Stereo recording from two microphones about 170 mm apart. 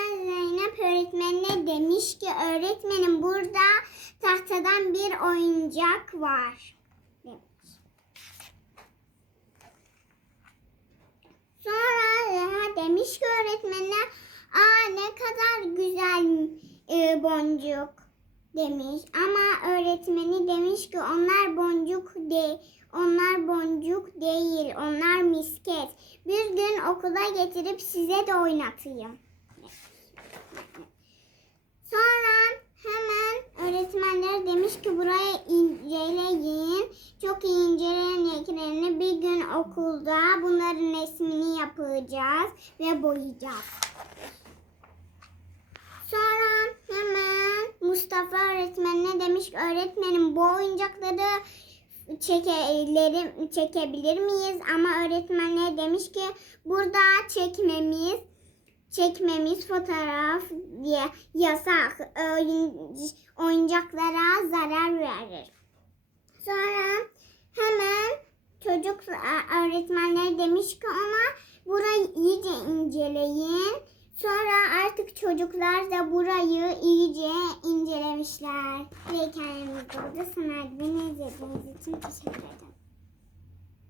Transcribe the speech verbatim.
Zeynep öğretmenine demiş ki öğretmenim burada tahtadan bir oyuncak var demiş. Sonra Reha demiş ki öğretmenine aa ne kadar güzel e, boncuk demiş. Ama öğretmeni demiş ki onlar boncuk değil. Onlar boncuk değil. Onlar misket. Bir gün okula getirip size de oynatayım. Sonra hemen öğretmenler demiş ki buraya inceleyin. Çok iyi inceleyin ekranını. Bir gün okulda bunların resmini yapacağız ve boyayacağız. Sonra hemen Mustafa öğretmenine demiş ki öğretmenim bu oyuncakları çekelim, çekebilir miyiz? Ama öğretmenler demiş ki burada çekmemiz çekmemiz fotoğraf diye yasak. Oyuncaklara zarar verir. Sonra hemen çocuk öğretmenler demiş ki ama burayı iyice inceleyin. Sonra artık çocuklar da burayı iyice incelemişler. Ve hikayemiz burada sona erdi. Beni izlediğiniz için teşekkür ederim.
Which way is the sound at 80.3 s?
15° left (ahead or behind).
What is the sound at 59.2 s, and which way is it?
Child singing, 15° left (ahead or behind).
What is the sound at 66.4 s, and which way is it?
Child singing, 10° left (ahead or behind).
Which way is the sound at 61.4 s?
15° left (ahead or behind).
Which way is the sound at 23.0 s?
15° left (ahead or behind).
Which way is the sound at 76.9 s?
15° left (ahead or behind).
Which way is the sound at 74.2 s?
10° left (ahead or behind).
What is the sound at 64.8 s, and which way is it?
Babbling, 15° left (ahead or behind).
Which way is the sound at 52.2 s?
20° left (ahead or behind).